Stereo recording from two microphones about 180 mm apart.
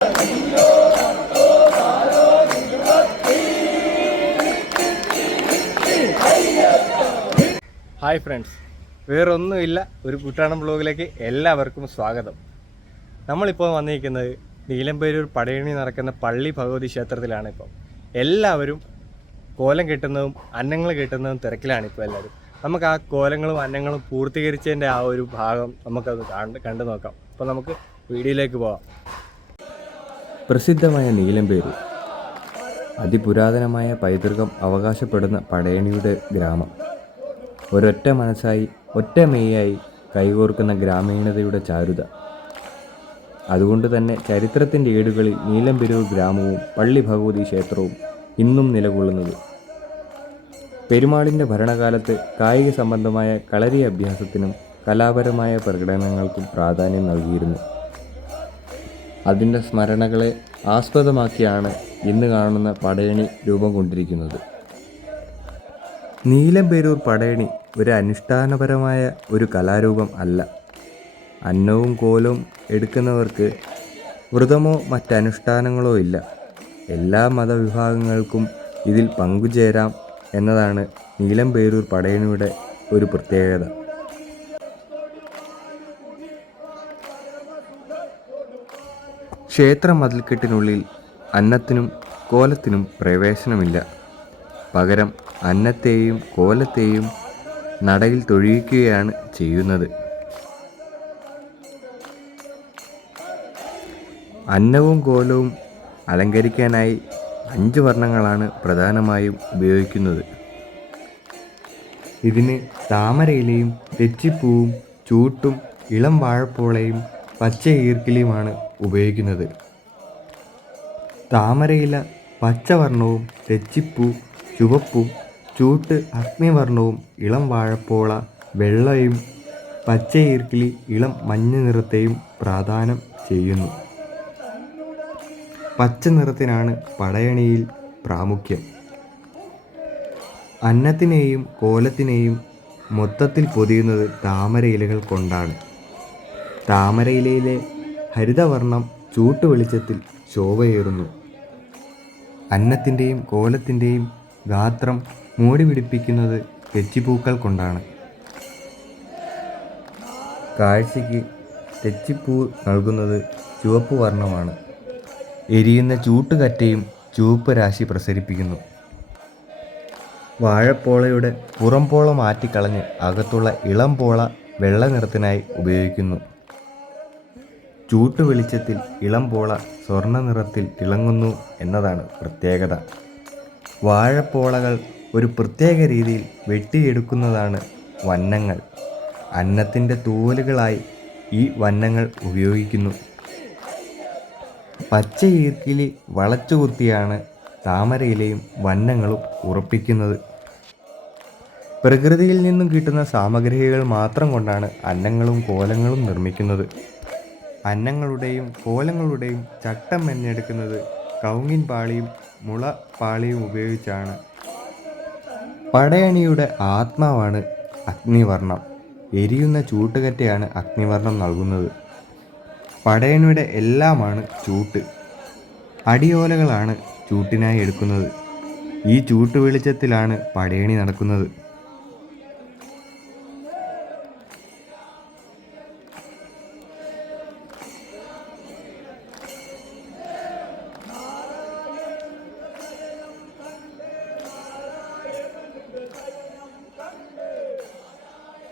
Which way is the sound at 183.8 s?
20° left (ahead or behind).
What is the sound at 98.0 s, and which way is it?
Speech, 10° left (ahead or behind).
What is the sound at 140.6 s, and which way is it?
Speech, 15° left (ahead or behind).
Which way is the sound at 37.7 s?
25° left (ahead or behind).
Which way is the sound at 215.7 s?
20° left (ahead or behind).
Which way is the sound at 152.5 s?
15° left (ahead or behind).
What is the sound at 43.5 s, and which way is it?
A man's voice, 30° left (ahead or behind).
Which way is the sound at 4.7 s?
5° right (ahead or behind).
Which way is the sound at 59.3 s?
25° left (ahead or behind).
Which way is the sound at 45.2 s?
30° left (ahead or behind).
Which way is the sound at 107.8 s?
25° left (ahead or behind).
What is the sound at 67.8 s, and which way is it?
Speech, 20° left (ahead or behind).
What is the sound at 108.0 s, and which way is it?
Speech, 15° left (ahead or behind).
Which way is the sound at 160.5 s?
15° left (ahead or behind).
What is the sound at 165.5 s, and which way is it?
Speech, 20° left (ahead or behind).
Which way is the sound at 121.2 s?
10° left (ahead or behind).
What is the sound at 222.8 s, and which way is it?
Speech, 20° left (ahead or behind).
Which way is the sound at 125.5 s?
10° left (ahead or behind).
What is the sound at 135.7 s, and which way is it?
Speech, 15° left (ahead or behind).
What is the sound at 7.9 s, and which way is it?
A man's voice, 5° right (ahead or behind).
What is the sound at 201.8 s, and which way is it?
A man's voice, 20° left (ahead or behind).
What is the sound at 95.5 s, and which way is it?
Speech, 15° left (ahead or behind).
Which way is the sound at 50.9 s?
30° left (ahead or behind).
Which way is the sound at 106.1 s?
15° left (ahead or behind).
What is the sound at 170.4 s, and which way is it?
Speech, 10° left (ahead or behind).